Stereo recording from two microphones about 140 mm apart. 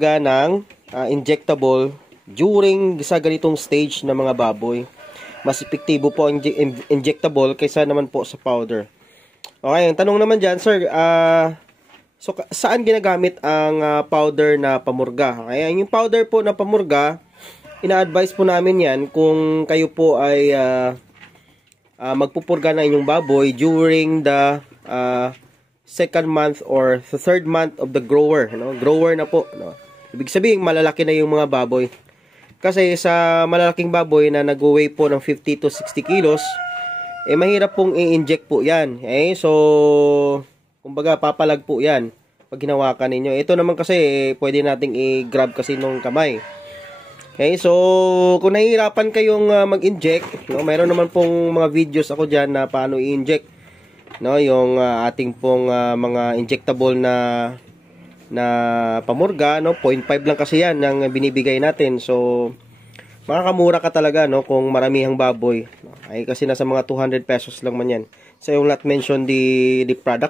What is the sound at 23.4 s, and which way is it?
Speech, centre (ahead or behind).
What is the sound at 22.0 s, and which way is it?
Speech, 5° right (ahead or behind).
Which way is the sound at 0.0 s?
Centre (ahead or behind).